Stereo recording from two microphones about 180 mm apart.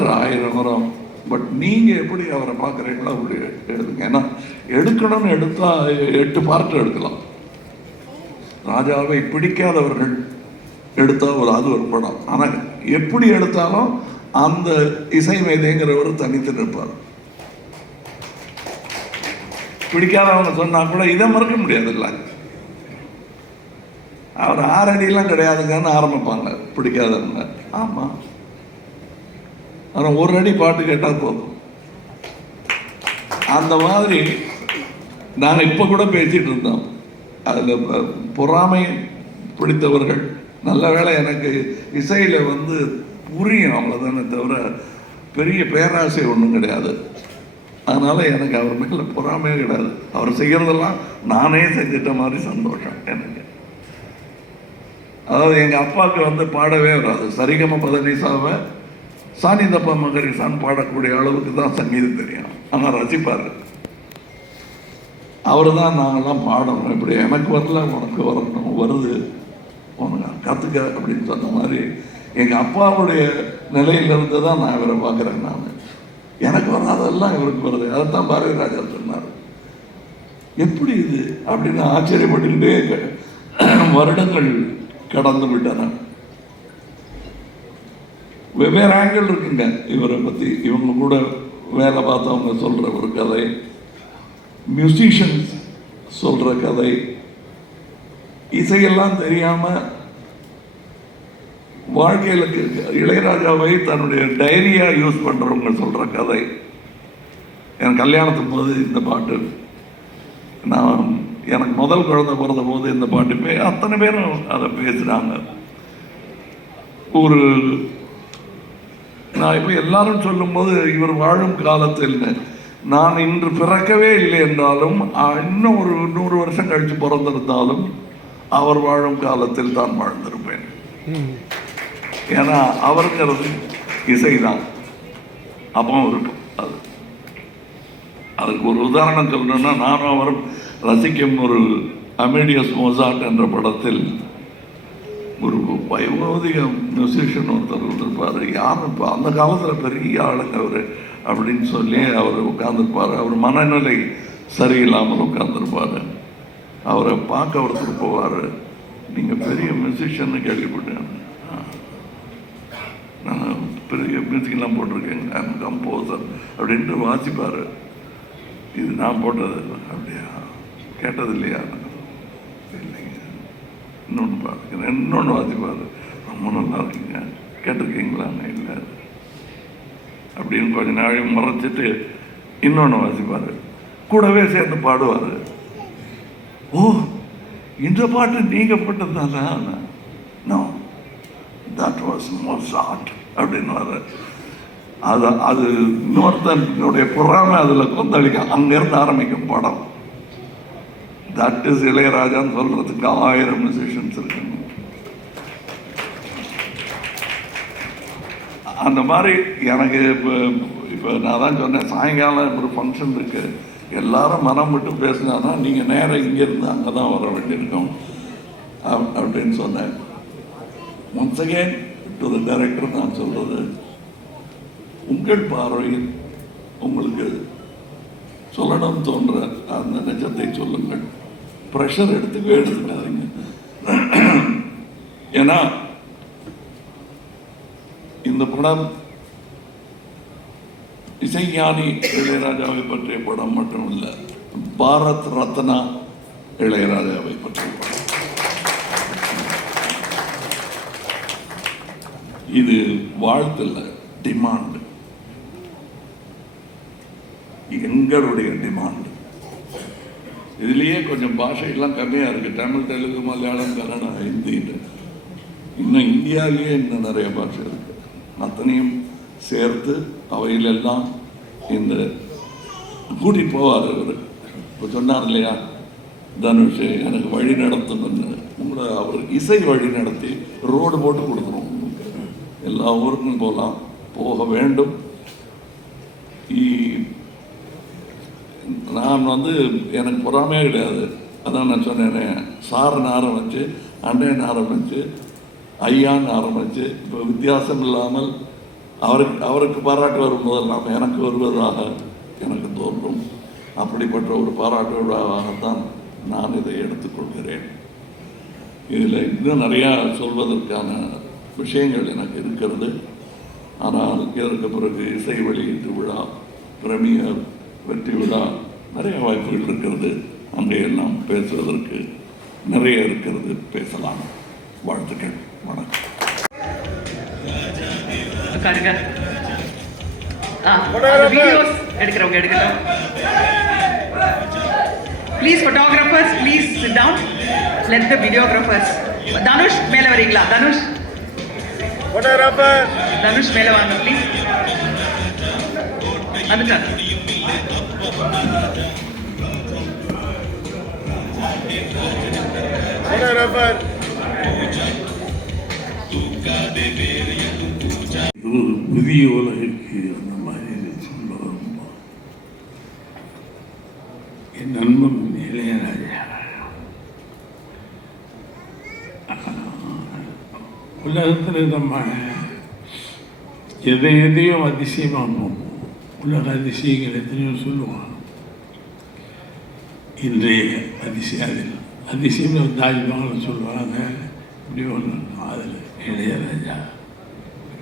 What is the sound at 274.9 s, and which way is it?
A man's voice, 35° left (ahead or behind).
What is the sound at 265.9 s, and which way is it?
A man's voice, 35° left (ahead or behind).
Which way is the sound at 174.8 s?
35° left (ahead or behind).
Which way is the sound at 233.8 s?
35° left (ahead or behind).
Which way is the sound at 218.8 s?
35° left (ahead or behind).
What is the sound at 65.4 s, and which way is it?
A man's voice, 30° left (ahead or behind).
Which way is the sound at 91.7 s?
30° left (ahead or behind).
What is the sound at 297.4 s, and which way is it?
A man's voice, 30° left (ahead or behind).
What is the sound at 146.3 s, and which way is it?
A man's voice, 40° left (ahead or behind).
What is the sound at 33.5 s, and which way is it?
A man's voice, 35° left (ahead or behind).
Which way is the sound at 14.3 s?
75° left (ahead or behind).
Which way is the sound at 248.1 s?
40° right (ahead or behind).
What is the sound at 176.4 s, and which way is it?
A man's voice, 35° left (ahead or behind).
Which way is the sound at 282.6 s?
35° left (ahead or behind).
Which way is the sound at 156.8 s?
40° left (ahead or behind).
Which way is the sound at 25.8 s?
30° left (ahead or behind).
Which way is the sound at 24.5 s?
40° left (ahead or behind).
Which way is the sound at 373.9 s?
30° left (ahead or behind).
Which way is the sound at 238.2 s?
35° left (ahead or behind).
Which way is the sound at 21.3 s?
25° left (ahead or behind).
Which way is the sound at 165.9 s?
35° left (ahead or behind).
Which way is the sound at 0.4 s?
25° left (ahead or behind).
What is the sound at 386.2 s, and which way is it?
A man's voice, 35° left (ahead or behind).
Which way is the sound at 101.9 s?
30° left (ahead or behind).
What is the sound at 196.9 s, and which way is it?
A man's voice, 40° left (ahead or behind).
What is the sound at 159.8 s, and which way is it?
A man's voice, 40° left (ahead or behind).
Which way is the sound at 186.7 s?
40° left (ahead or behind).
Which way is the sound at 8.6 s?
35° left (ahead or behind).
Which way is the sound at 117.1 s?
40° left (ahead or behind).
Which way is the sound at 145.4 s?
35° left (ahead or behind).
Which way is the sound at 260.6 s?
35° left (ahead or behind).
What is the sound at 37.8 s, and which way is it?
A man's voice, 35° left (ahead or behind).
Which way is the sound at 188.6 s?
25° left (ahead or behind).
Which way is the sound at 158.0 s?
25° left (ahead or behind).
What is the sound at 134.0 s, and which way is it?
A man's voice, 35° left (ahead or behind).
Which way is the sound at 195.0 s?
40° left (ahead or behind).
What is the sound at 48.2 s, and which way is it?
A man's voice, 65° left (ahead or behind).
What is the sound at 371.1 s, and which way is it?
A man's voice, 30° left (ahead or behind).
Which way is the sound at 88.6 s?
30° left (ahead or behind).